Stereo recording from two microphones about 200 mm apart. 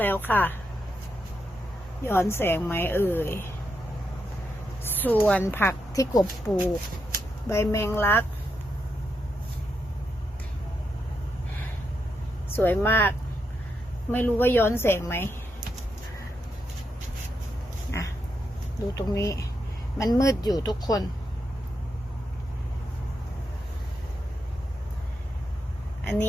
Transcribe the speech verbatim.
แล้วค่ะย้อนแสงไหมเอ่ยส่วนผักที่กบปลูกใบแมงลักสวยมากไม่รู้ว่าย้อนแสงไหมอ่ะดูตรงนี้มันมืดอยู่ทุกคนอันนี้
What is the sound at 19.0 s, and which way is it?
A woman's voice, 15° left (ahead or behind).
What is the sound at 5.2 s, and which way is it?
A woman's voice, 5° left (ahead or behind).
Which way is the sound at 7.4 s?
15° left (ahead or behind).